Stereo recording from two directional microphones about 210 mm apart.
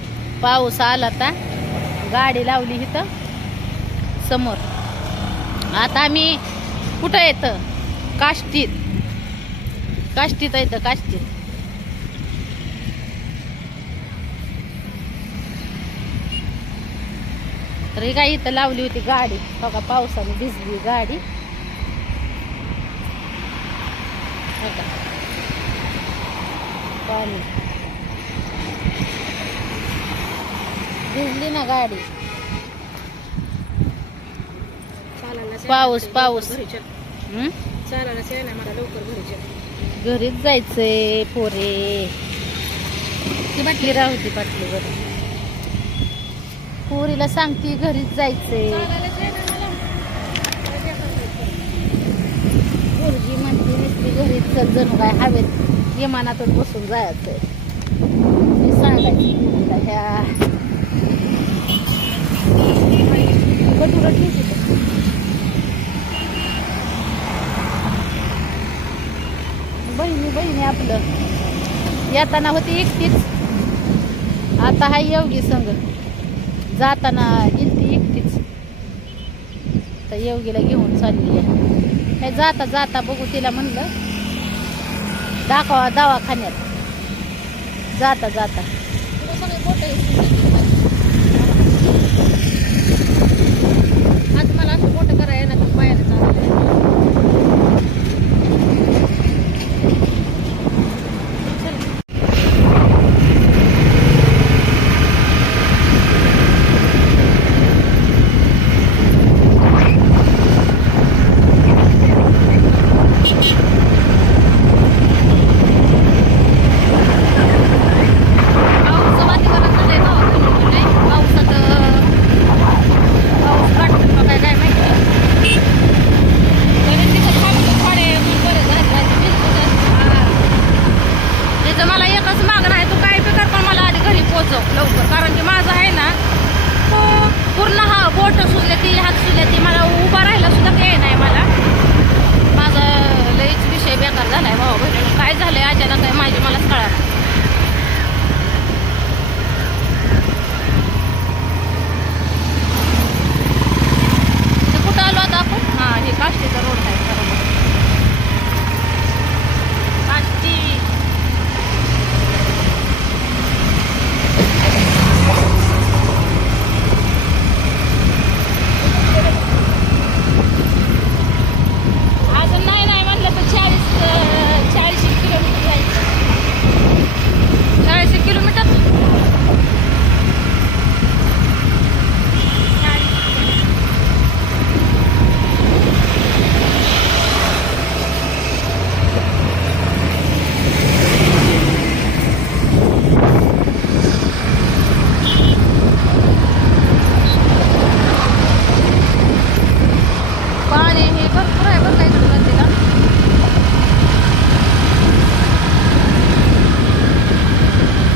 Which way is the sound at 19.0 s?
15° left (ahead or behind).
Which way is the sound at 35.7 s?
Centre (ahead or behind).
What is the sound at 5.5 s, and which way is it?
A woman's voice, centre (ahead or behind).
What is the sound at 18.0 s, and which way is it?
A woman's voice, centre (ahead or behind).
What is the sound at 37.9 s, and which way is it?
Speech, 50° left (ahead or behind).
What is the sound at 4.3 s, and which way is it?
A woman's voice, 5° right (ahead or behind).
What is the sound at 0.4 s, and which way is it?
A woman's voice, centre (ahead or behind).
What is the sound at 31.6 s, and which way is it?
Speech, 20° left (ahead or behind).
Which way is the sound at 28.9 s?
50° right (ahead or behind).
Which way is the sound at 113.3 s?
20° right (ahead or behind).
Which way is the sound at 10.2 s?
5° left (ahead or behind).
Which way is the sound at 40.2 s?
10° left (ahead or behind).